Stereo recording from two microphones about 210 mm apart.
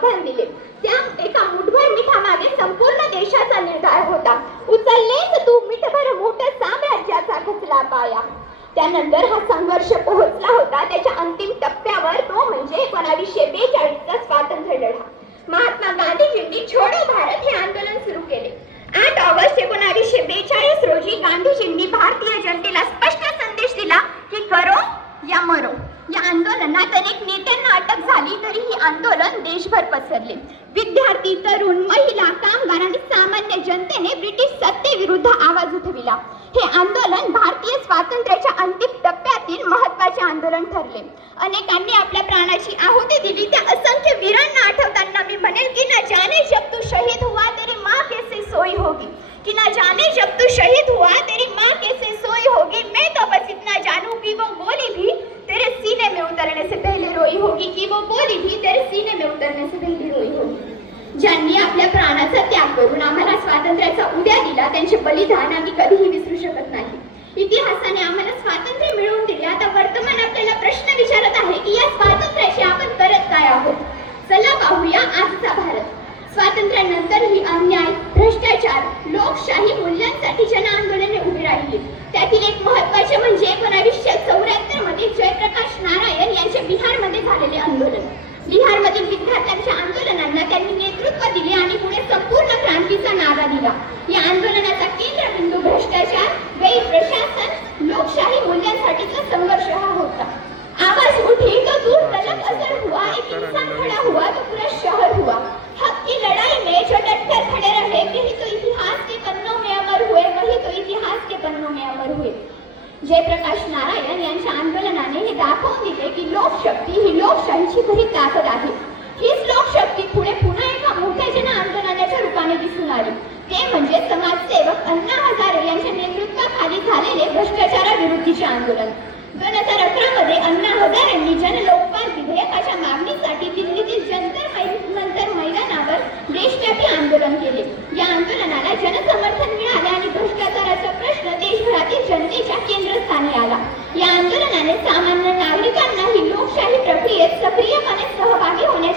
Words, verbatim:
भर दिले. त्या एका मुठभर मिठामागे संपूर्ण देशाचा निर्धार होता. उचललेच तू मिठभर मोठं साम्राज्याचा खचला पाया. त्यानंतर हा संघर्ष पोहोचला होता त्याच्या अंतिम टप्प्यावर, तो म्हणजे एकोणावीसशे बेचाळीसचा स्वातंत्र्य लढा. महात्मा गांधीजींनी छोडो भारत हे आंदोलन सुरू केले. आठ ऑगस्ट एकोणावीसशे बेचाळीस रोजी गांधीजींनी भारतीय जनतेला स्पष्ट संदेश दिला की करो या मरो. या आंदोलनात अनेक नेत्यांना अटक झाली तरी ही आंदोलन देशभर पसरले. विद्यार्थी, तरुण, महिला, कामगार आणि सामान्य जनतेने ब्रिटिश सत्तेविरुद्ध आवाज उठविला. हे आंदोलन भारतीय स्वातंत्र्याच्या अंतिम टप्प्यातील महत्त्वाचे आंदोलन ठरले. अनेकांनी आपल्या प्राणाची आहुती दिली. त्या असंख्य वीरांना आठवताना मी म्हणेल की ना जाने जब तू शहीद हुआ तेरी माँ कैसे सोई होगी, कि ना जाने जब तू शहीद हुआ तेरी माँ कैसे सोई होगी. मैं तो बस इतना जानूं कि वो गोली भी तेरे सीने में उतरने से पहले रोई होगी, कि वो गोली भी तेरे सीने में उतरने से पहले रोई होगी. ज्यांनी आपल्या प्राणाचा त्याग करून आम्हाला स्वातंत्र्याचा उद्या दिला त्यांचे बलिदान आम्ही कधीही विसरू शकत नाही. इतिहासाने आम्हाला स्वातंत्र्य मिळवून दिले. आता वर्तमान आपल्याला प्रश्न विचारत आहे की या स्वातंत्र्याचे आपण करत काय आहोत. चला पाहूया आजचा भारत. स्वातंत्र्यानंतरही अन्याय, भ्रष्टाचार, लोकशाही मूल्यांसाठी जन आंदोलने उभी राहिली. त्यातील एक महत्त्वाचे म्हणजे एकोणावीसशे चौऱ्याहत्तर मध्ये जयप्रकाश नारायण यांचे बिहारमध्ये झालेले आंदोलन. बिहारमधील विद्यार्थ्यांच्या आंदोलनांना त्यांनी नेतृत्व दिले आणि पुढे संपूर्ण क्रांतीचा नारा दिला. या आंदोलनाचा केंद्रबिंदू भ्रष्टाचार, गैरप्रशासन, लोकशाही मूल्यांसाठीचा संघर्ष हा होता. आवाज उठी तो दूर तलक असर हुआ, एक इंसान खड़ा हुआ तो पूरा शहर हुआ. हक की लड़ाई में जो डटकर खड़े रहे वही तो इतिहास के पन्नों में अमर हुए, वही तो इतिहास के पन्नों में अमर हुए. जयप्रकाश नारायण यांच्या आंदोलनाने हे दाखवून दिले की लोकशक्ती ही लोकशाहीची खरी ताकद आहे. हीच लोकशक्ती पुढे पुन्हा एका मोठ्या जन आंदोलनाच्या रूपाने दिसून आली. ते म्हणजे समाजसेवक अण्णा हजारे यांच्या नेतृत्वाखाली झालेले भ्रष्टाचाराविरुद्धचे आंदोलन. दोन हजार अठरा मध्ये अण्णा हजारेंनी जन लोकपाल विधेयकाच्या मागणीसाठी दिल्लीतील जंतर मंतर मैदानावर देशव्यापी आंदोलन केले. या आंदोलनाला जनसमर्थन मिळाले आणि भ्रष्टाचाराचा प्रश्न देशभरातील जनतेच्या केंद्रस्थानी आला. या आंदोलनाने सामान्य नागरिकांनाही लोकशाही प्रक्रियेत सक्रियपणे सहभागी होण्याची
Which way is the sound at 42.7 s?
40° left (ahead or behind).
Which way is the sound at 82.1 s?
55° left (ahead or behind).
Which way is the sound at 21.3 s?
20° left (ahead or behind).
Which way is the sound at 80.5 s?
50° left (ahead or behind).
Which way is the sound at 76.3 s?
45° left (ahead or behind).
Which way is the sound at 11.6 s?
5° left (ahead or behind).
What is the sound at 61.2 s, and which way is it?
A woman's voice, 50° left (ahead or behind).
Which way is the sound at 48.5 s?
15° right (ahead or behind).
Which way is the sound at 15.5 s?
45° left (ahead or behind).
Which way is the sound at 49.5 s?
25° right (ahead or behind).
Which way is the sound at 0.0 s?
35° left (ahead or behind).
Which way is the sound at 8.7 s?
25° right (ahead or behind).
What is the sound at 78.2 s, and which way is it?
A woman's voice, 50° left (ahead or behind).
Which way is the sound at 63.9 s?
50° left (ahead or behind).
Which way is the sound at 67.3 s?
50° left (ahead or behind).